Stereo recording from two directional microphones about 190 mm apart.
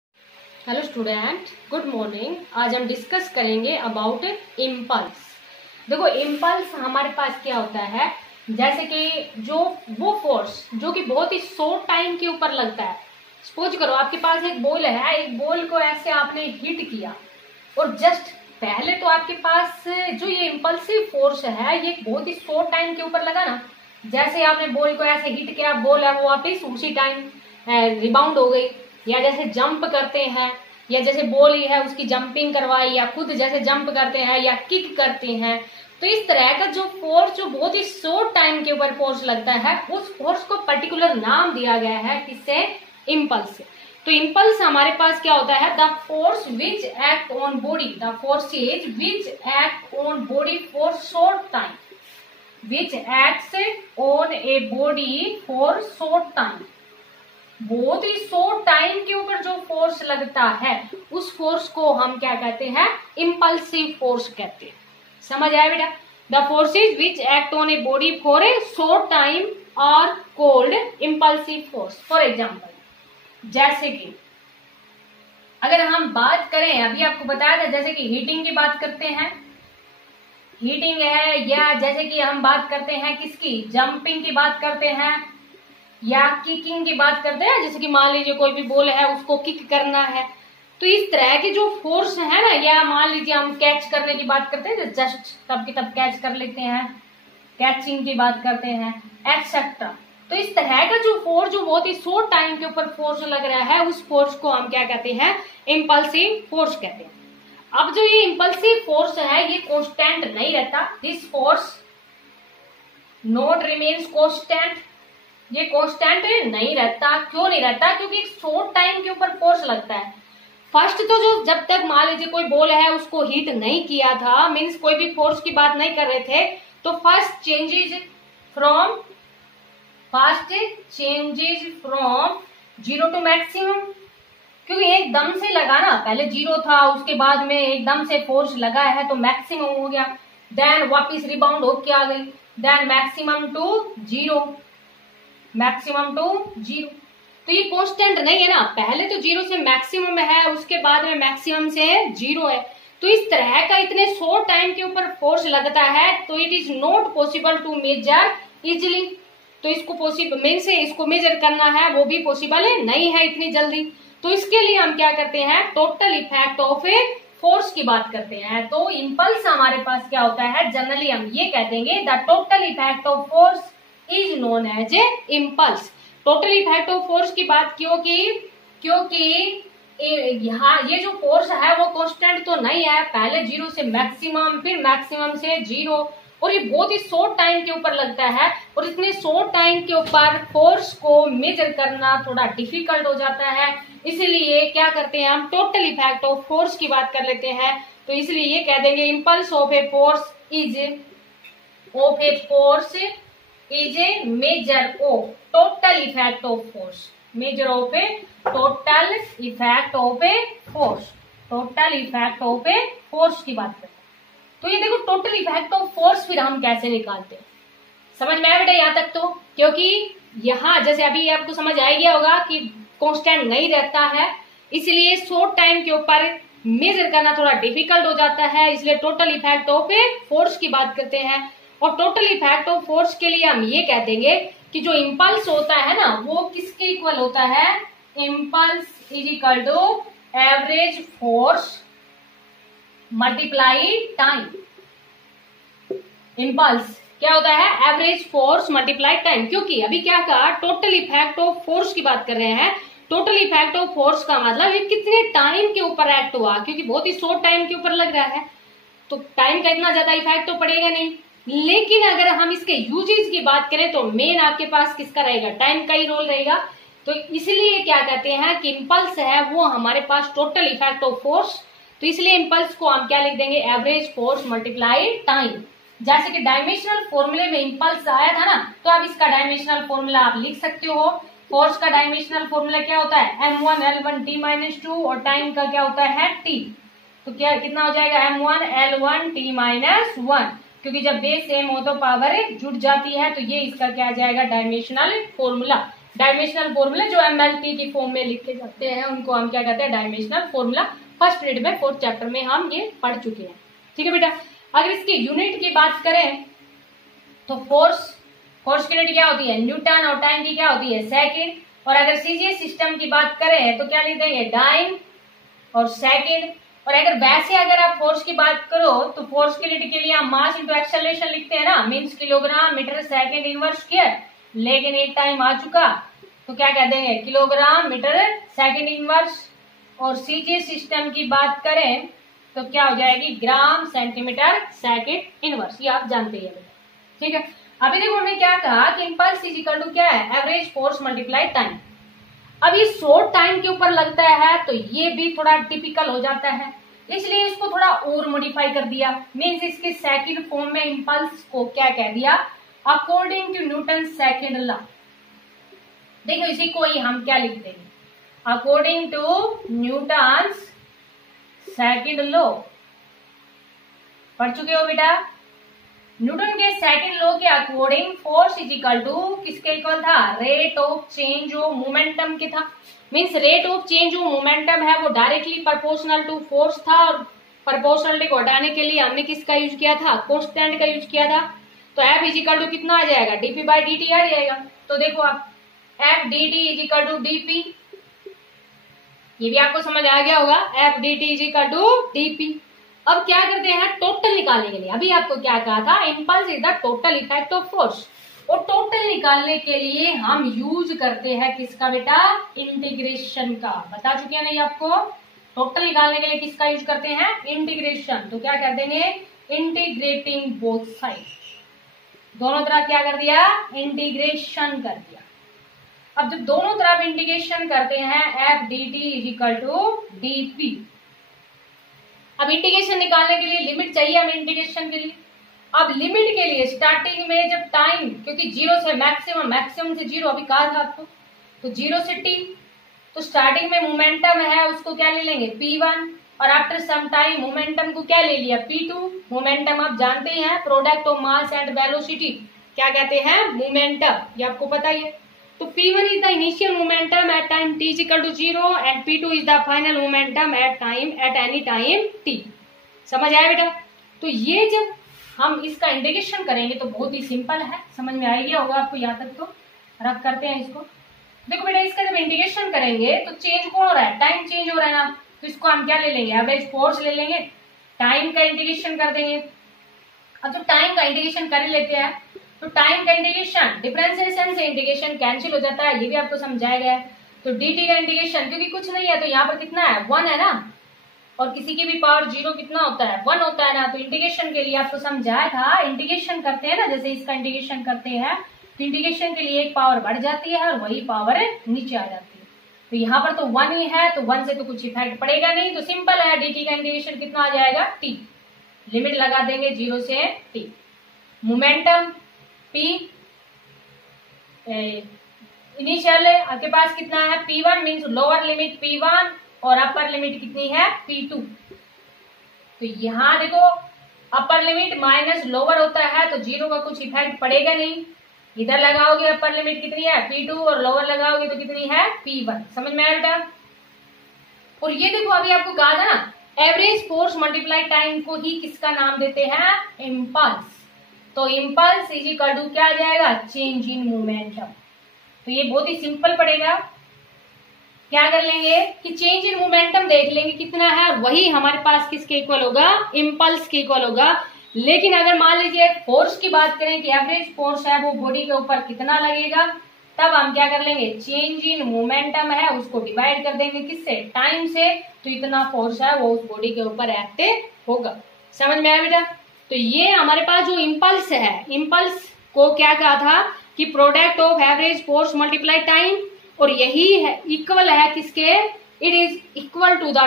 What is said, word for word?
Hello student, good morning. आज हम discuss करेंगे अबाउट इम्पल्स। देखो, इम्पल्स हमारे पास क्या होता है, जैसे कि जो वो फोर्स जो कि बहुत ही शॉर्ट टाइम के ऊपर लगता है। सपोज करो आपके पास एक बॉल है, एक बॉल को ऐसे आपने हिट किया और जस्ट पहले तो आपके पास जो ये इम्पल्सिव फोर्स है ये बहुत ही शॉर्ट टाइम के ऊपर लगा ना। जैसे आपने बॉल को ऐसे हिट किया, बॉल है वो वापिस उसी टाइम रिबाउंड हो गई। या जैसे जंप करते हैं, या जैसे बॉल ही है उसकी जंपिंग करवाई, या खुद जैसे जंप करते हैं या किक करते हैं, तो इस तरह का जो फोर्स जो बहुत ही शॉर्ट टाइम के ऊपर फोर्स लगता है उस फोर्स को पर्टिकुलर नाम दिया गया है, किससे? इम्पल्स। तो इम्पल्स हमारे पास क्या होता है, the force which act on body, the forces which act on body for short time, which acts on a body for short time. बहुत ही शॉर्ट टाइम के ऊपर जो फोर्स लगता है उस फोर्स को हम क्या कहते हैं? इम्पल्सिव फोर्स कहते हैं। समझ आया बेटा? The forces which act on a body for a short time are called impulsive force. For example, जैसे कि अगर हम बात करें, अभी आपको बताया था जैसे कि हीटिंग की बात करते हैं, हीटिंग है, या जैसे कि हम बात करते हैं किसकी? जंपिंग की बात करते हैं, या किकिंग की बात करते हैं। जैसे कि मान लीजिए कोई भी बॉल है उसको किक करना है, तो इस तरह के जो फोर्स है ना, या मान लीजिए हम कैच करने की बात करते हैं, जस्ट तब की तब कैच कर लेते हैं, कैचिंग की बात करते हैं, एक्सेट्रा। तो इस तरह का जो फोर्स जो बहुत ही शॉर्ट टाइम के ऊपर फोर्स लग रहा है उस फोर्स को हम क्या कहते हैं? इम्पल्सिव फोर्स कहते हैं। अब जो ये इम्पल्सिव फोर्स है ये कांस्टेंट नहीं रहता। This force not remains constant, ये कांस्टेंट नहीं रहता। क्यों नहीं रहता? क्योंकि एक शॉर्ट टाइम के ऊपर फोर्स लगता है। फर्स्ट तो जो जब तक मान लीजिए कोई बॉल है उसको हिट नहीं किया था, मींस कोई भी फोर्स की बात नहीं कर रहे थे, तो first changes from first changes from zero to maximum, क्योंकि एकदम से लगा ना, पहले जीरो था उसके बाद में एकदम से फोर्स लगा है तो मैक्सिमम हो गया, देन वापिस रिबाउंड होके आ गई, then maximum to zero, maximum to zero. तो ये कांस्टेंट नहीं है ना, पहले तो जीरो से मैक्सिमम है, उसके बाद में मैक्सिमम से जीरो है। तो इस तरह का इतने शॉर्ट टाइम के ऊपर फोर्स लगता है तो it is not possible to major easily. तो इसको पॉसिबल मेन से इसको मेजर करना है वो भी पॉसिबल है नहीं है इतनी जल्दी। तो इसके लिए हम क्या करते हैं? Total effect of a force की बात करते हैं। तो इम्पल्स हमारे पास क्या होता है, जनरली हम ये कह देंगे the total effect of force is known as a impulse. Total effect of force की बात क्योंकि क्योंकि यहाँ ये जो फोर्स है वो कांस्टेंट तो नहीं है, पहले जीरो से मैक्सिमम, फिर मैक्सिमम से जीरो, और ये बहुत ही शॉर्ट टाइम के ऊपर लगता है। और इतने शॉर्ट टाइम के ऊपर फोर्स को मेजर करना थोड़ा डिफिकल्ट हो जाता है, इसीलिए क्या करते हैं हम? टोटल इफेक्ट ऑफ फोर्स की बात कर लेते हैं। तो इसलिए ये कह देंगे impulse of a force is of a force is a measure of total effect of force, measure of A total effect of a force, total effect of a force की बात करते हैं। तो ये देखो टोटल इफेक्ट ऑफ फोर्स फिर हम कैसे निकालते हैं, समझ में आया बेटा यहाँ तक? तो क्योंकि यहाँ जैसे अभी आपको समझ आ गया होगा कि कांस्टेंट नहीं रहता है, इसलिए शॉर्ट टाइम के ऊपर मेजर करना थोड़ा डिफिकल्ट हो जाता है, इसलिए total effect of a force की बात करते हैं। और टोटल इफेक्ट ऑफ फोर्स के लिए हम ये कह देंगे कि जो इम्पल्स होता है ना वो किसके इक्वल होता है? Impulse is equal to average force multiply time. Impulse क्या होता है? Average force multiply time. क्योंकि अभी क्या कहा, टोटल इफेक्ट ऑफ फोर्स की बात कर रहे हैं। टोटल इफेक्ट ऑफ फोर्स का मतलब ये कितने टाइम के ऊपर एक्ट हुआ, क्योंकि बहुत ही शॉर्ट टाइम के ऊपर लग रहा है तो टाइम का इतना ज्यादा इफेक्ट तो पड़ेगा नहीं। लेकिन अगर हम इसके यूजेस की बात करें तो मेन आपके पास किसका रहेगा? टाइम का ही रोल रहेगा। तो इसलिए क्या कहते हैं कि इम्पल्स है वो हमारे पास टोटल इफेक्ट ऑफ फोर्स, तो इसलिए इम्पल्स को हम क्या लिख देंगे? Average force multiply time. जैसे कि डायमेंशनल फॉर्मूले में इम्पल्स आया था ना, तो अब इसका डायमेंशनल फॉर्मूला आप लिख सकते हो। फोर्स का डायमेंशनल फॉर्मूला क्या होता है? M one L one T minus two, और टाइम का क्या होता है? टी। तो क्या कितना हो जाएगा M one L one T minus one, क्योंकि जब बेस सेम हो तो पावर जुड़ जाती है, तो ये इसका क्या आ जाएगा डायमेंशनल फॉर्मूला। डायमेंशनल फॉर्मूला जो एम एल टी की फॉर्म में लिखे जाते हैं उनको हम क्या कहते हैं डायमेंशनल फॉर्मूला। फर्स्ट पीरियड में फोर्थ चैप्टर में हम ये पढ़ चुके हैं। ठीक है बेटा, अगर इसकी यूनिट की बात करें तो फोर्स फोर्स की यूनिट क्या होती है न्यूटन और टाइम की क्या होती है सेकंड, और अगर सीजीएस सिस्टम की बात करें तो क्या लिख देंगे डाइन और सेकंड। और अगर वैसे अगर आप फोर्स की बात करो तो फोर्स की यूनिट के लिए हम मास इंटू एक्सेलरेशन लिखते हैं ना, means kilogram metre second inverse square, लेकिन एक टाइम आ चुका तो क्या कह देंगे किलोग्राम मीटर सेकंड इनवर्स। और सीजीएस सिस्टम की बात करें तो क्या हो जाएगी ग्राम सेंटीमीटर सेकंड इनवर्स, ये आप जानते हैं बेटा। ठीक है, अभी देखो हमने क्या कहा कि इंपल्स इज इक्वल टू क्या है एवरेज फोर्स मल्टीप्लाई टाइम। अब ये शॉर्ट टाइम के ऊपर लगता है तो ये भी थोड़ा टिपिकल हो जाता है, इसलिए इसको थोड़ा और मॉडिफाई कर दिया, मींस इसके सेकंड फॉर्म में इंपल्स को क्या कह दिया according to Newton second law. देखो इसी को ही हम क्या लिख देंगे according to Newton second law. पढ़ चुके हो बेटा, न्यूटन के सेकंड लॉ के according force is equal to किसके इक्वल था rate of change of momentum के था, means rate of change of momentum है वो डायरेक्टली प्रोपोर्शनल टू फोर्स था, और प्रोपोर्शनलिटी को हटाने के लिए हमने किसका यूज किया था कांस्टेंट का यूज किया था। तो एफ इज इक्वल टू कितना आ जाएगा डीपी बाई डी टी आ जाएगा। तो देखो आप F D T is equal to DP, ये भी आपको समझ आ गया होगा, F D T is equal to DP. अब क्या करते हैं टोटल निकालने के लिए, अभी आपको क्या कहा था impulse is the total effect of force, और टोटल निकालने के लिए हम यूज करते हैं किसका बेटा इंटीग्रेशन का। बता चुके हैं नहीं आपको, टोटल निकालने के लिए किसका यूज करते हैं इंटीग्रेशन। तो क्या कर देंगे इंटीग्रेटिंग बोथ साइड, दोनों तरफ क्या कर दिया इंटीग्रेशन कर दिया। अब जब दोनों तरफ इंटीग्रेशन करते हैं F D T is equal to D P. अब इंटीग्रेशन निकालने के लिए लिमिट चाहिए हमें इंटीग्रेशन के लिए। अब लिमिट के लिए स्टार्टिंग में जब टाइम, क्योंकि जीरो से मैक्सिमम मैक्सिमम से जीरो अभी कहा था आपको, तो जीरो से टी, तो स्टार्टिंग में मोमेंटम है उसको क्या ले लेंगे पी वन, और आफ्टर सम टाइम मोमेंटम को क्या ले लिया पी टू। मोमेंटम आप जानते हैं product of mass and velocity क्या कहते हैं मोमेंटम, ये आपको पता ही है। तो P one is the initial momentum at time t is equal to zero and p two is the final momentum at time at any time t। समझ आया बेटा? तो ये जब हम इसका इंटीग्रेशन करेंगे तो बहुत ही सिंपल है, समझ में आ गया होगा आपको यहाँ तक। तो रख करते हैं इसको। देखो बेटा इसका जब इंटीग्रेशन करेंगे तो चेंज कौन हो रहा है टाइम चेंज हो रहा है ना, तो इसको हम क्या ले लेंगे एवरेज फोर्स ले लेंगे, टाइम का इंटीग्रेशन कर देंगे। अब जो टाइम का इंटीग्रेशन कर लेते हैं तो टाइम का इंटीग्रेशन डिफरेंशिएशन से इंटीग्रेशन कैंसिल हो जाता है, ये भी आपको समझाया गया है। तो dt का इंटीग्रेशन क्योंकि कुछ नहीं है तो यहाँ पर कितना है वन है ना, और किसी की भी पावर जीरो कितना होता है वन होता है ना। तो इंटीग्रेशन के लिए आपको समझाया था इंटीग्रेशन करते हैं ना, जैसे इसका इंटीग्रेशन करते हैं तो इंटीग्रेशन के लिए एक पावर बढ़ जाती है और वही पावर नीचे आ जाती है। तो यहाँ पर तो वन ही है तो वन से तो कुछ इफेक्ट पड़ेगा नहीं, तो सिंपल है dt का इंटीग्रेशन कितना आ जाएगा t, लिमिट लगा देंगे जीरो से t। मोमेंटम p, इनिशियल आपके पास कितना है P one, means lower limit P one और अपर लिमिट कितनी है पी टू। तो यहाँ देखो अपर लिमिट माइनस लोअर होता है तो जीरो का कुछ इफेक्ट पड़ेगा नहीं। इधर लगाओगे अपर लिमिट कितनी है पी टू और लोअर लगाओगे तो कितनी है पी वन। समझ में आया बेटा? और ये देखो अभी आपको कहा था ना एवरेज फोर्स मल्टीप्लाई टाइम को ही किसका नाम देते हैं इम्पल्स। तो इम्पल्स इज इक्वल टू क्या आ जाएगा चेंज इन मोमेंटम। तो ये बहुत ही सिंपल पड़ेगा, क्या कर लेंगे कि चेंज इन मोमेंटम देख लेंगे कितना है, वही हमारे पास किसके इक्वल होगा इम्पल्स के इक्वल होगा। लेकिन अगर मान लीजिए फोर्स की बात करें कि एवरेज फोर्स है वो बॉडी के ऊपर कितना लगेगा, तब हम क्या कर लेंगे चेंज इन मोमेंटम है उसको डिवाइड कर देंगे किससे टाइम से, तो इतना फोर्स है वो उस बॉडी के ऊपर एक्ट होगा। समझ में आया बेटा? तो ये हमारे पास जो इम्पल्स है, इम्पल्स को क्या कहा था कि product of average force multiply time, और यही है इक्वल है किसके, it is equal to the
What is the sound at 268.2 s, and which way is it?
A woman's voice, 35° left (ahead or behind).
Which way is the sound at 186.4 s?
25° left (ahead or behind).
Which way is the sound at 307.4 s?
15° left (ahead or behind).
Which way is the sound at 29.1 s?
25° left (ahead or behind).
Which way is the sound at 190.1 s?
30° left (ahead or behind).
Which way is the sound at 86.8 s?
20° left (ahead or behind).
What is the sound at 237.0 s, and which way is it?
A woman's voice, 20° left (ahead or behind).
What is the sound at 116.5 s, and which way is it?
A woman's voice, 15° left (ahead or behind).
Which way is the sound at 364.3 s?
10° left (ahead or behind).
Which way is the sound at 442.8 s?
35° left (ahead or behind).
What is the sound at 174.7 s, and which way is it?
A woman's voice, 35° left (ahead or behind).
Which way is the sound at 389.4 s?
15° left (ahead or behind).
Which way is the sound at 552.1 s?
15° left (ahead or behind).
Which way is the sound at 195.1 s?
35° left (ahead or behind).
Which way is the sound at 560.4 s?
35° left (ahead or behind).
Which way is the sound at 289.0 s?
15° left (ahead or behind).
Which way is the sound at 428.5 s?
20° left (ahead or behind).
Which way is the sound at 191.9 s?
20° left (ahead or behind).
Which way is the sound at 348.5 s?
10° left (ahead or behind).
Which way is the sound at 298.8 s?
25° left (ahead or behind).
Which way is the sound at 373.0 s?
25° left (ahead or behind).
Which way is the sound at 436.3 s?
20° left (ahead or behind).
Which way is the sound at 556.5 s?
35° left (ahead or behind).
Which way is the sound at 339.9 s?
20° left (ahead or behind).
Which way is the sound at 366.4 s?
10° left (ahead or behind).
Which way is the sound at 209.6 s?
15° left (ahead or behind).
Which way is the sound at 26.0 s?
20° left (ahead or behind).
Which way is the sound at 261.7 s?
35° left (ahead or behind).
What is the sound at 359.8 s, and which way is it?
A woman's voice, 15° left (ahead or behind).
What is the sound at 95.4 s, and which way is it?
A woman's voice, 15° left (ahead or behind).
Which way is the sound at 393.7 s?
30° left (ahead or behind).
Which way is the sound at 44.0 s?
35° left (ahead or behind).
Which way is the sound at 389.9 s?
30° left (ahead or behind).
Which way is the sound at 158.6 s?
30° left (ahead or behind).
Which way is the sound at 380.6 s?
35° left (ahead or behind).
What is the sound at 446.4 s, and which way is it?
A woman's voice, 35° left (ahead or behind).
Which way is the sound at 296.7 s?
20° left (ahead or behind).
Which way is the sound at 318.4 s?
15° left (ahead or behind).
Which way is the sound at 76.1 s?
15° left (ahead or behind).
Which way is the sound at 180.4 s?
20° left (ahead or behind).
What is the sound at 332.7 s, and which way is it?
A woman's voice, 15° left (ahead or behind).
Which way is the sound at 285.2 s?
10° left (ahead or behind).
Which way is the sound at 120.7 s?
30° left (ahead or behind).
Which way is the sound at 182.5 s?
20° left (ahead or behind).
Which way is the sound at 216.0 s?
15° left (ahead or behind).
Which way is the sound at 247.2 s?
30° left (ahead or behind).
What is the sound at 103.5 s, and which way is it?
A woman's voice, 30° left (ahead or behind).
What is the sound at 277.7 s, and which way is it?
A woman's voice, 20° left (ahead or behind).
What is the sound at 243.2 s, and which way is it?
A woman's voice, 15° left (ahead or behind).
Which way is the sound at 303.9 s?
30° left (ahead or behind).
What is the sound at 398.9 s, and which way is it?
A woman's voice, 15° left (ahead or behind).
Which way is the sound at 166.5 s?
40° left (ahead or behind).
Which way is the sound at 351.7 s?
25° left (ahead or behind).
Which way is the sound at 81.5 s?
15° left (ahead or behind).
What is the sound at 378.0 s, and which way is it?
A woman's voice, 35° left (ahead or behind).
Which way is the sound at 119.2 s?
15° left (ahead or behind).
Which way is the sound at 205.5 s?
15° left (ahead or behind).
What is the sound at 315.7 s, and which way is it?
A woman's voice, 15° left (ahead or behind).